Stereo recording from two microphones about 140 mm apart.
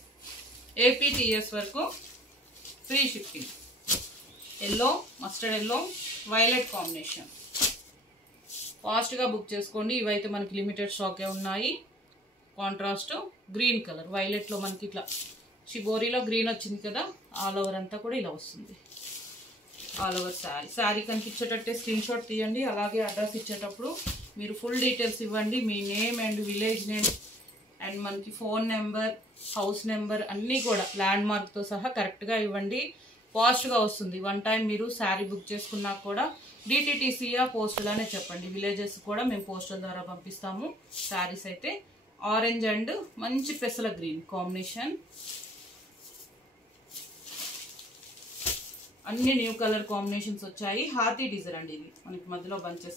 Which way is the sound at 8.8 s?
5° left (ahead or behind).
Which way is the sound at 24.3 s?
10° left (ahead or behind).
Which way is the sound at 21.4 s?
20° left (ahead or behind).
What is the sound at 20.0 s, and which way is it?
Speech, 10° left (ahead or behind).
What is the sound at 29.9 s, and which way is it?
Speech, 5° left (ahead or behind).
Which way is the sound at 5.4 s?
10° left (ahead or behind).